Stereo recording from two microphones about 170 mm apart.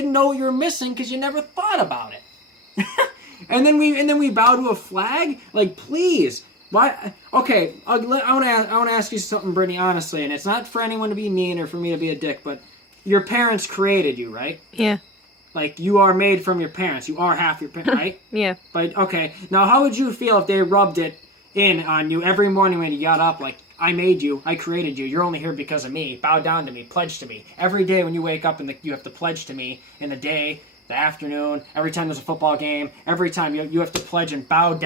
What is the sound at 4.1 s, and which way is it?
Speech, 15° right (ahead or behind).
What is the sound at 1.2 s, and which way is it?
Speech, 15° right (ahead or behind).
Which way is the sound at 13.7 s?
10° right (ahead or behind).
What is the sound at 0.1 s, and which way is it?
Speech, 25° right (ahead or behind).